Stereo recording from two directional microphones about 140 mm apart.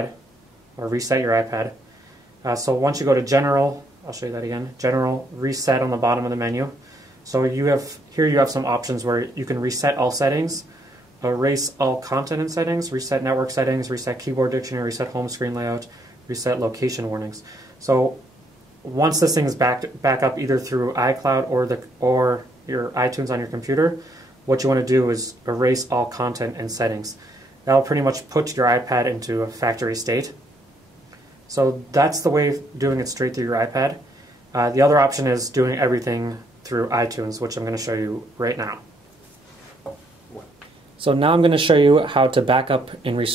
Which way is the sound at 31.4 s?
25° right (ahead or behind).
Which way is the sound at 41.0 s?
40° right (ahead or behind).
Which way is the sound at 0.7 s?
25° right (ahead or behind).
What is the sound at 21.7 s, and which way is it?
Speech, 25° right (ahead or behind).